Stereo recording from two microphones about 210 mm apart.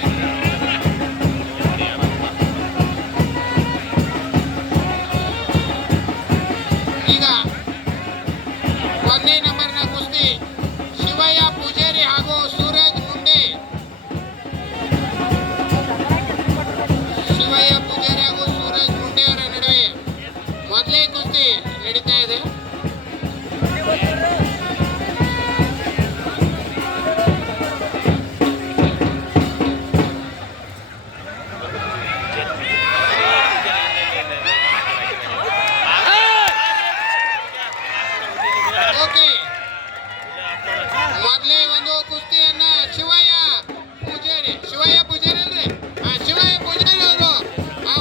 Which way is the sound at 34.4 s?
65° right (ahead or behind).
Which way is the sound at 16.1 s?
35° left (ahead or behind).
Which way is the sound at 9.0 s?
65° right (ahead or behind).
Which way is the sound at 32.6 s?
65° right (ahead or behind).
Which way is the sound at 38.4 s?
40° right (ahead or behind).